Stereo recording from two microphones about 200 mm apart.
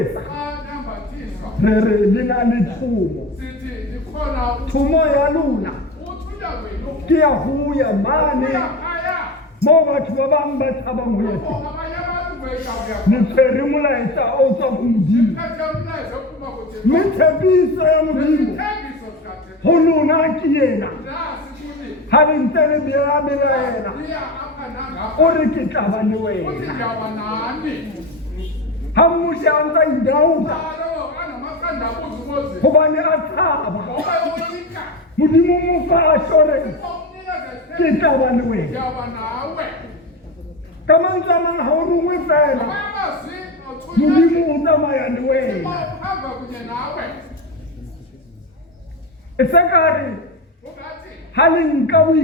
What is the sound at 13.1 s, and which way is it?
A man's voice, 60° left (ahead or behind).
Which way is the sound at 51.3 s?
60° left (ahead or behind).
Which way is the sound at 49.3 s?
60° left (ahead or behind).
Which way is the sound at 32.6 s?
60° left (ahead or behind).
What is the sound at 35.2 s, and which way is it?
A man's voice, 60° left (ahead or behind).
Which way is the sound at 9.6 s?
60° left (ahead or behind).